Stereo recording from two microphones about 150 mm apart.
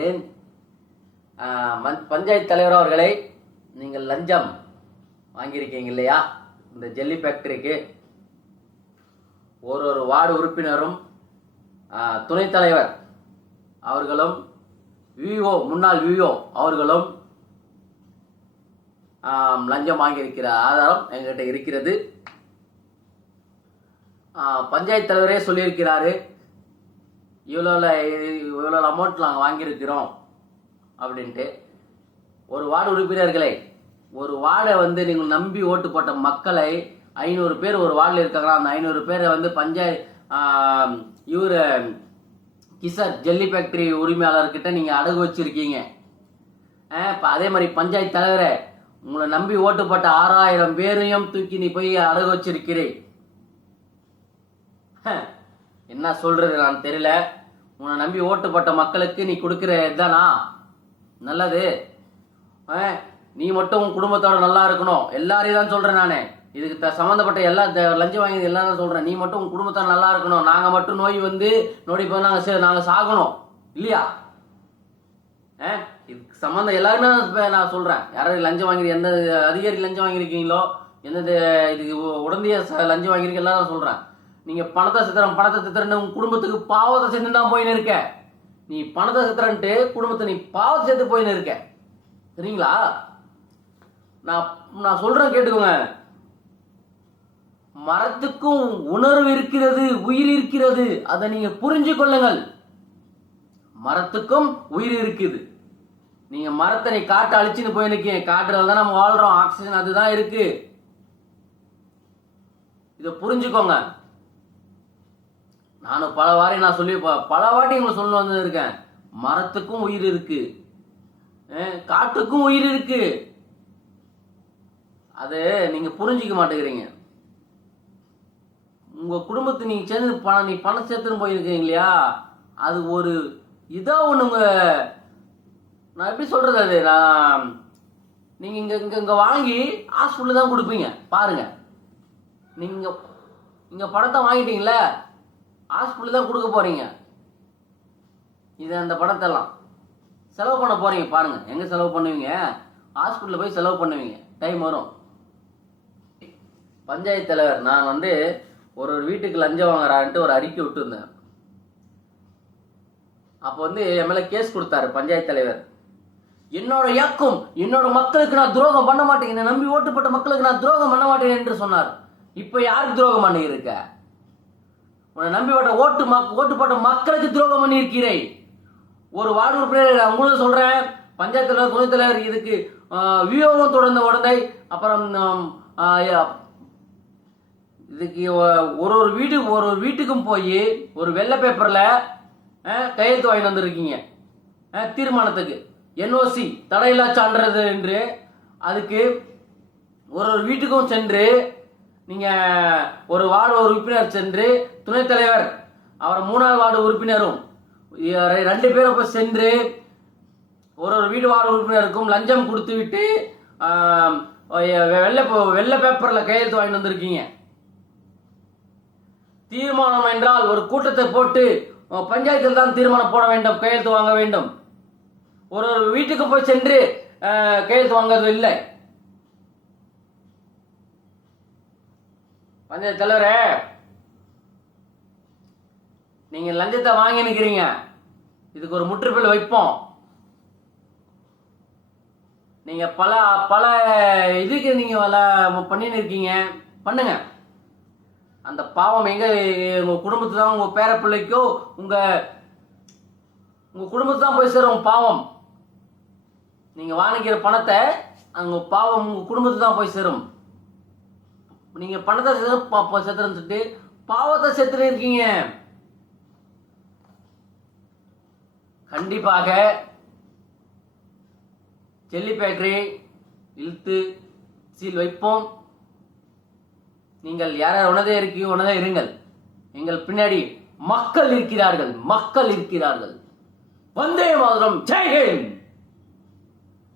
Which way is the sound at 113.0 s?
30° right (ahead or behind).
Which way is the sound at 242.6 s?
30° right (ahead or behind).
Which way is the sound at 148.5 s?
30° right (ahead or behind).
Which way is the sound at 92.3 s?
30° right (ahead or behind).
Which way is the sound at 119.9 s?
30° right (ahead or behind).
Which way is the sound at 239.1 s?
30° right (ahead or behind).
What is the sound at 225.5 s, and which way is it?
A man's voice, 30° right (ahead or behind).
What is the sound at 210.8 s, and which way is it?
A man's voice, 25° right (ahead or behind).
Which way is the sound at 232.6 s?
30° right (ahead or behind).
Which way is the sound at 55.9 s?
30° right (ahead or behind).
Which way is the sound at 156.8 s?
30° right (ahead or behind).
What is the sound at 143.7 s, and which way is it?
A man's voice, 30° right (ahead or behind).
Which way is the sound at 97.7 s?
30° right (ahead or behind).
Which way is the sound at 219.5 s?
30° right (ahead or behind).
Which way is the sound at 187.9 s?
30° right (ahead or behind).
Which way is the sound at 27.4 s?
30° right (ahead or behind).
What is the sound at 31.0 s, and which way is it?
Speech, 30° right (ahead or behind).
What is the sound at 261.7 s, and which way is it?
Speech, 30° right (ahead or behind).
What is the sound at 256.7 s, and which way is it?
Speech, 30° right (ahead or behind).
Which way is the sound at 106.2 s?
30° right (ahead or behind).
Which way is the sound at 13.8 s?
30° right (ahead or behind).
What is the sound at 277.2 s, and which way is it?
Speech, 30° right (ahead or behind).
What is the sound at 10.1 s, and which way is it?
Speech, 30° right (ahead or behind).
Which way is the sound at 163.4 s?
30° right (ahead or behind).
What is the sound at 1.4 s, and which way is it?
Speech, 25° right (ahead or behind).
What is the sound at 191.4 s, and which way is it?
A man's voice, 30° right (ahead or behind).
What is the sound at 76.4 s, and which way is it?
A man's voice, 25° right (ahead or behind).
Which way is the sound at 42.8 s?
30° right (ahead or behind).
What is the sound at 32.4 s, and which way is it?
Speech, 30° right (ahead or behind).